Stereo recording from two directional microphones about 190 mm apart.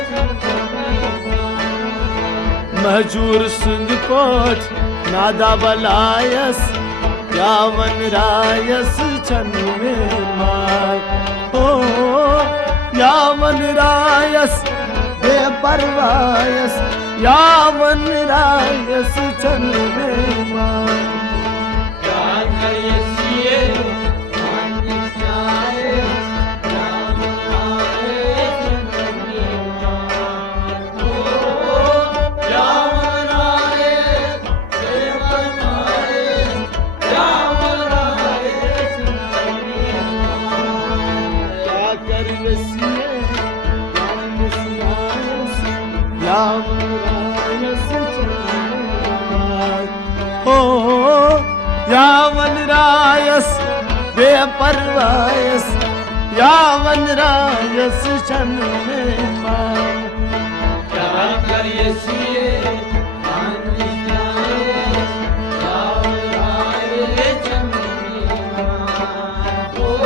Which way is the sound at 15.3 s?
20° right (ahead or behind).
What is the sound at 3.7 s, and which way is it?
Music, 10° right (ahead or behind).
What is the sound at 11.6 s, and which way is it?
Music, 5° right (ahead or behind).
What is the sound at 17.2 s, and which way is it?
Music, 5° right (ahead or behind).